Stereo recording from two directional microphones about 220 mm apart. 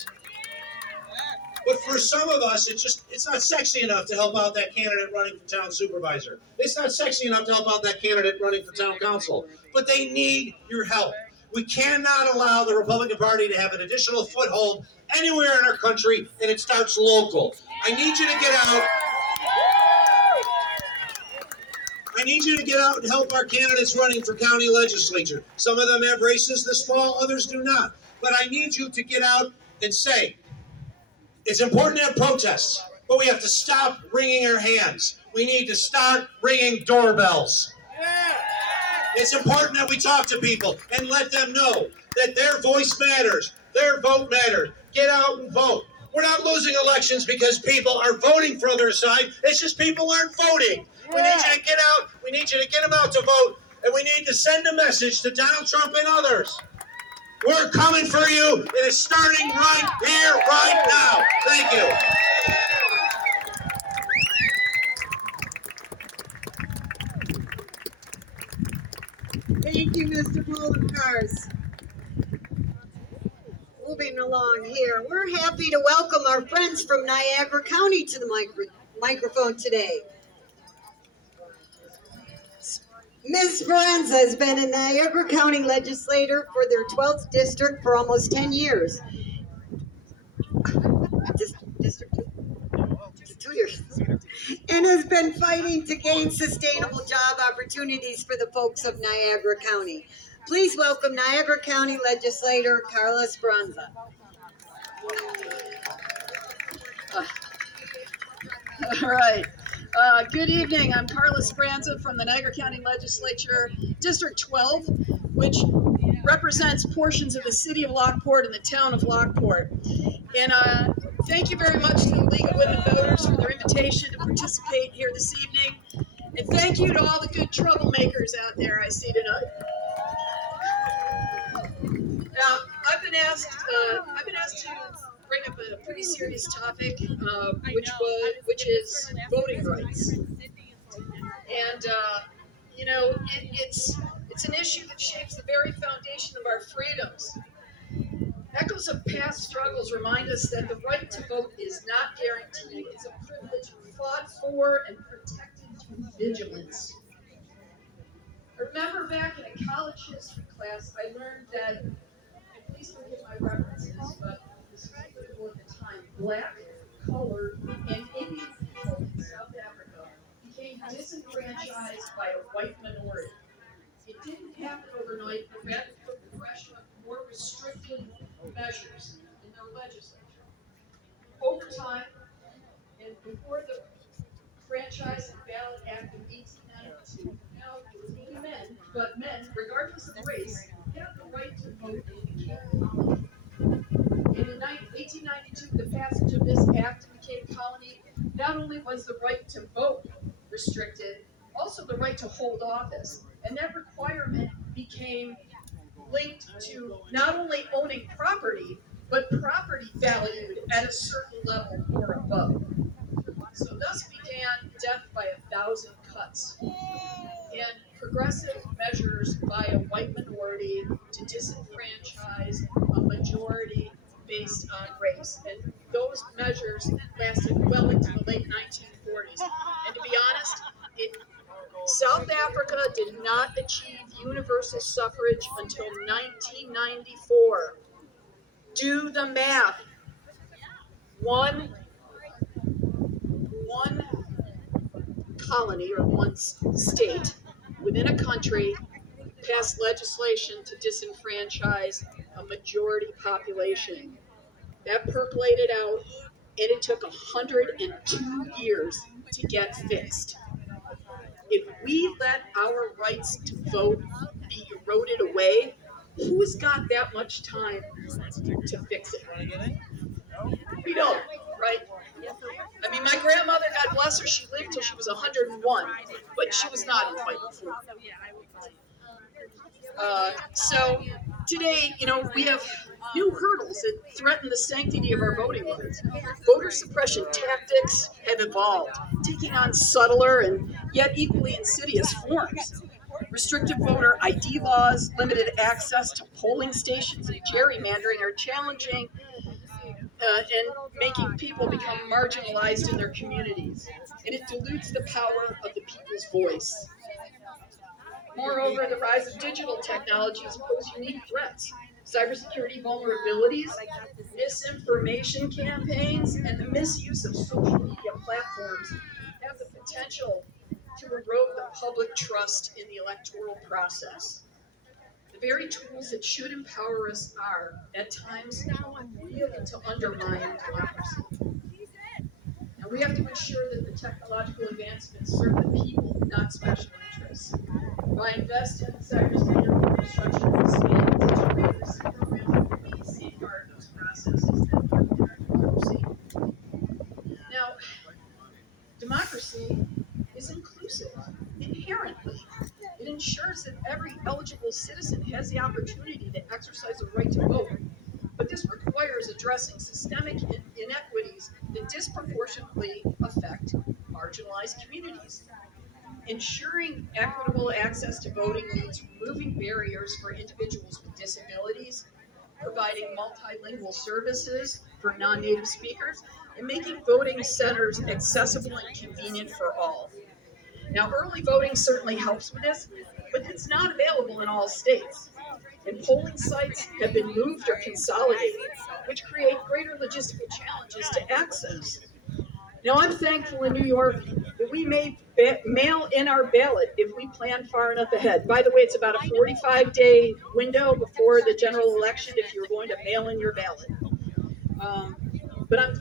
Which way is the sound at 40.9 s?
35° left (ahead or behind).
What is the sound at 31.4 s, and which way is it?
A man's voice, 25° left (ahead or behind).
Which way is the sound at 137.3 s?
50° right (ahead or behind).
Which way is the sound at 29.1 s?
35° left (ahead or behind).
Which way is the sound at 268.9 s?
55° left (ahead or behind).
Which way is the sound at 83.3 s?
40° left (ahead or behind).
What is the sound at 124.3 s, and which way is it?
Speech, 45° left (ahead or behind).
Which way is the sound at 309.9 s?
30° left (ahead or behind).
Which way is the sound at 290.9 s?
25° left (ahead or behind).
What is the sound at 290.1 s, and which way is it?
Speech, 10° left (ahead or behind).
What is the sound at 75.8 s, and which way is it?
Speech, 15° left (ahead or behind).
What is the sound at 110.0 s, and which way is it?
Speech, 15° left (ahead or behind).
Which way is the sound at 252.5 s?
15° right (ahead or behind).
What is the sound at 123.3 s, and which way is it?
Speech, 50° left (ahead or behind).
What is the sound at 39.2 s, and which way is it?
Music, 35° left (ahead or behind).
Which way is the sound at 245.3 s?
20° left (ahead or behind).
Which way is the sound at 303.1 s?
35° right (ahead or behind).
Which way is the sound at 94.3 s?
50° left (ahead or behind).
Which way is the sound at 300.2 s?
15° right (ahead or behind).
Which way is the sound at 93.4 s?
35° left (ahead or behind).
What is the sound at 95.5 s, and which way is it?
Music, 40° left (ahead or behind).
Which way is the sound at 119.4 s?
40° left (ahead or behind).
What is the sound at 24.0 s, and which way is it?
A man's voice, 50° left (ahead or behind).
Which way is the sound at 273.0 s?
55° right (ahead or behind).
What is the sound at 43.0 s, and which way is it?
Music, 30° left (ahead or behind).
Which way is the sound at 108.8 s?
5° left (ahead or behind).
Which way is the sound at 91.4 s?
10° left (ahead or behind).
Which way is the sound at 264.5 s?
55° left (ahead or behind).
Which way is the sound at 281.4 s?
10° left (ahead or behind).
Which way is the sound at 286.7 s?
Centre (ahead or behind).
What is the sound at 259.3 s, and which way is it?
Speech, 30° left (ahead or behind).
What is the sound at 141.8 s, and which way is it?
Speech, 55° left (ahead or behind).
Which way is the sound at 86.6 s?
20° left (ahead or behind).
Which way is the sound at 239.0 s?
15° left (ahead or behind).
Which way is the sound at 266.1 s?
50° left (ahead or behind).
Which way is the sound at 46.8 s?
50° right (ahead or behind).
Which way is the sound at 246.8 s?
10° left (ahead or behind).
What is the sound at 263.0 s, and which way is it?
Speech, 55° left (ahead or behind).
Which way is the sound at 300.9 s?
55° right (ahead or behind).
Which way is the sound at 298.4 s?
Centre (ahead or behind).